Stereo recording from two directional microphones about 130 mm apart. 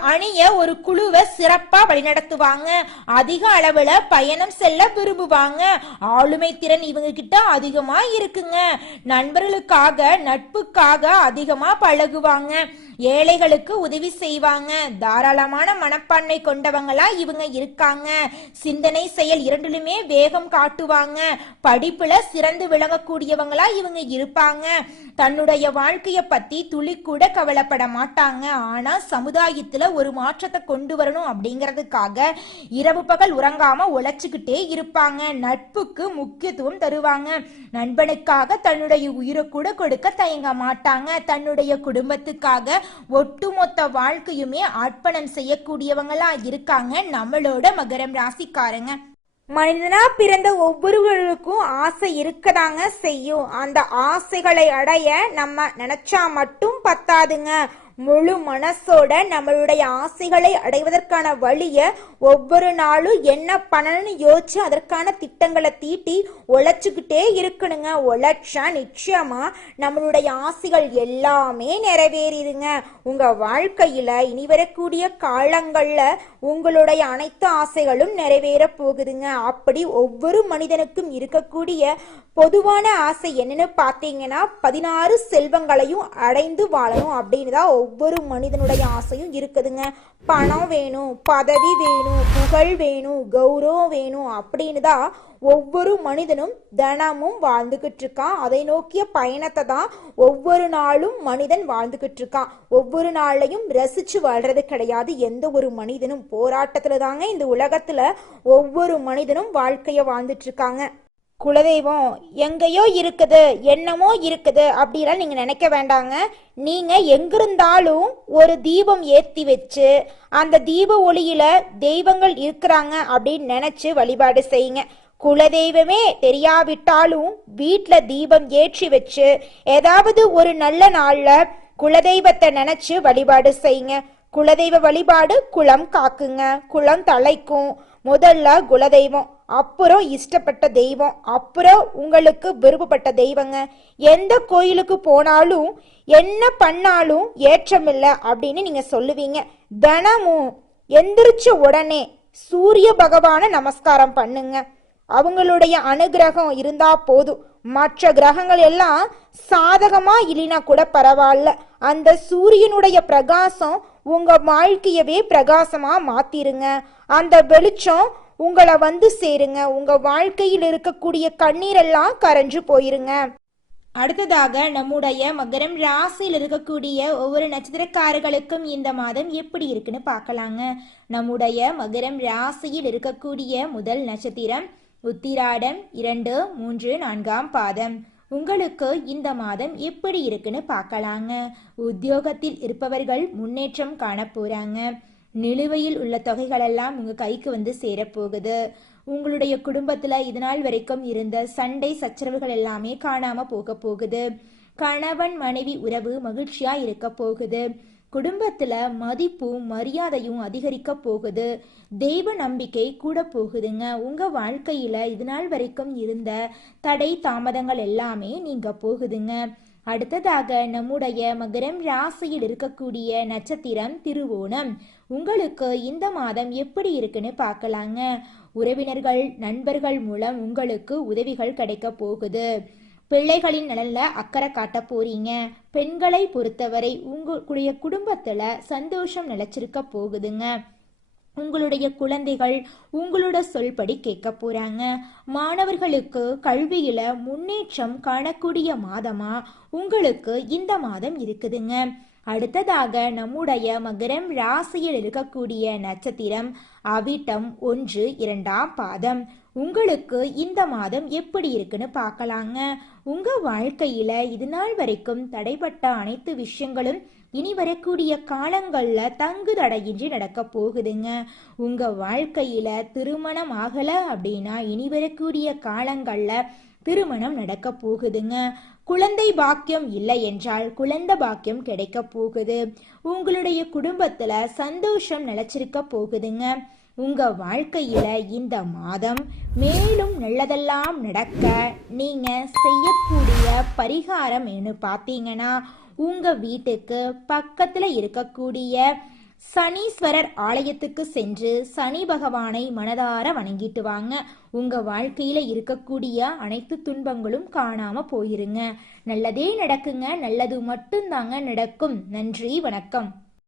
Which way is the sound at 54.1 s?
15° right (ahead or behind).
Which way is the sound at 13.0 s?
45° left (ahead or behind).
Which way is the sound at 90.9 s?
Centre (ahead or behind).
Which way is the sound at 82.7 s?
10° right (ahead or behind).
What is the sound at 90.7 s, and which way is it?
Speech, 10° right (ahead or behind).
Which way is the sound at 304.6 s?
20° left (ahead or behind).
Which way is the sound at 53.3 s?
15° left (ahead or behind).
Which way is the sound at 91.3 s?
20° right (ahead or behind).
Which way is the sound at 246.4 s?
30° left (ahead or behind).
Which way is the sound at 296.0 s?
15° left (ahead or behind).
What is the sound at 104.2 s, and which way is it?
A woman's voice, 10° right (ahead or behind).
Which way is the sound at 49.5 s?
15° right (ahead or behind).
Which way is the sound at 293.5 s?
25° left (ahead or behind).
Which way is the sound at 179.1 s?
35° left (ahead or behind).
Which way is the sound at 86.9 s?
5° right (ahead or behind).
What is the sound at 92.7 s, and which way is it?
A woman's voice, 20° right (ahead or behind).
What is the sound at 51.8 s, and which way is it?
A woman's voice, 15° right (ahead or behind).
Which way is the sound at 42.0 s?
40° left (ahead or behind).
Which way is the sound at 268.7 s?
30° left (ahead or behind).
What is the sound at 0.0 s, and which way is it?
A woman's voice, 60° left (ahead or behind).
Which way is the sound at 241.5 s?
30° left (ahead or behind).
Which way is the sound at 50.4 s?
15° left (ahead or behind).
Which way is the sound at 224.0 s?
30° left (ahead or behind).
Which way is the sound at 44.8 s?
30° left (ahead or behind).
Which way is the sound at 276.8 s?
15° left (ahead or behind).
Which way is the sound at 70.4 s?
25° right (ahead or behind).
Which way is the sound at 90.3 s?
Centre (ahead or behind).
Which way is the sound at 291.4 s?
25° left (ahead or behind).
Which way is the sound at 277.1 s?
30° left (ahead or behind).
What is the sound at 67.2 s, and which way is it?
A woman's voice, 20° right (ahead or behind).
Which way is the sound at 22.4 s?
40° left (ahead or behind).